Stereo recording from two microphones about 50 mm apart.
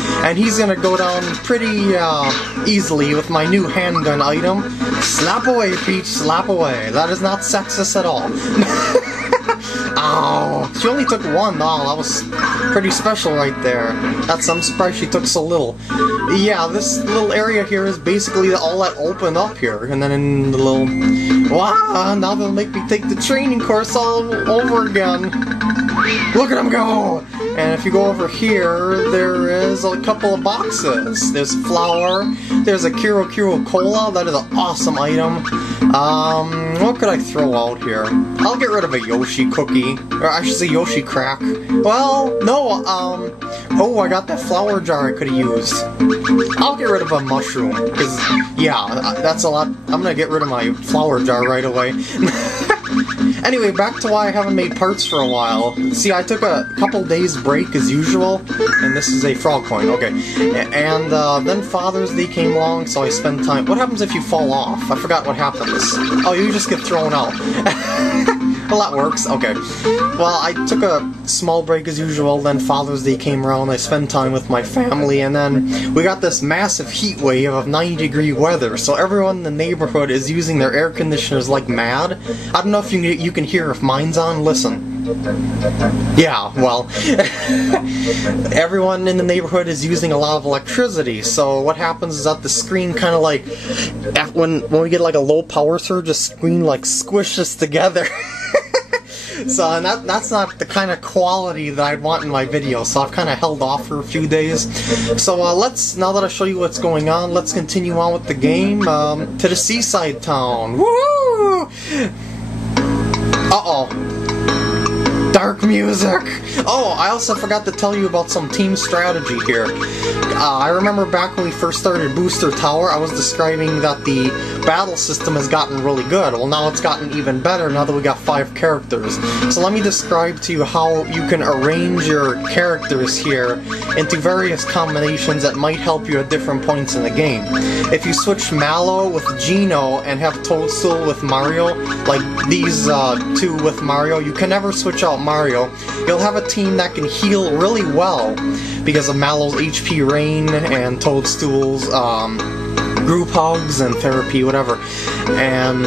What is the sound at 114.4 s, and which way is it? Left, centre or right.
Speech, centre.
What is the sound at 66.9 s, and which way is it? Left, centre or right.
Speech, centre.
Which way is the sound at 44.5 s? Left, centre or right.
Centre.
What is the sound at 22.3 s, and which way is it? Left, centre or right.
Speech, centre.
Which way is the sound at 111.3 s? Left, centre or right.
Centre.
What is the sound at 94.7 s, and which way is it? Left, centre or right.
Speech, centre.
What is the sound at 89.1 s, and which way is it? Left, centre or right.
Speech, centre.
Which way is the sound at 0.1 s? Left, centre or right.
Centre.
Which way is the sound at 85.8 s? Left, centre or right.
Centre.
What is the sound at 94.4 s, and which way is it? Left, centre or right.
Speech, centre.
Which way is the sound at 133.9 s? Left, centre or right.
Centre.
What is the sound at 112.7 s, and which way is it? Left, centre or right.
Music, centre.